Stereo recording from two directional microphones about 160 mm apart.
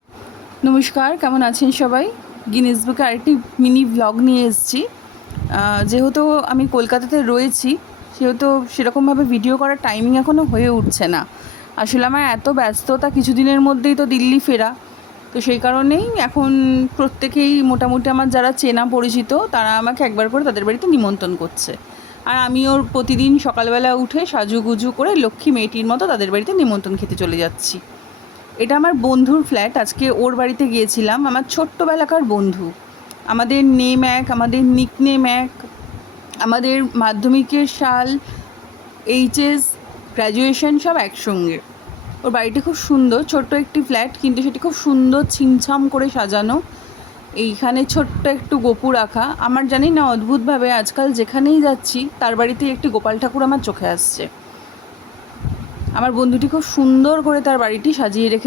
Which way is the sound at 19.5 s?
45° left (ahead or behind).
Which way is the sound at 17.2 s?
50° left (ahead or behind).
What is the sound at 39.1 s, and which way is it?
Speech, 45° left (ahead or behind).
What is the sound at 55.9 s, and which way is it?
Speech, 40° left (ahead or behind).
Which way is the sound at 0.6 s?
55° left (ahead or behind).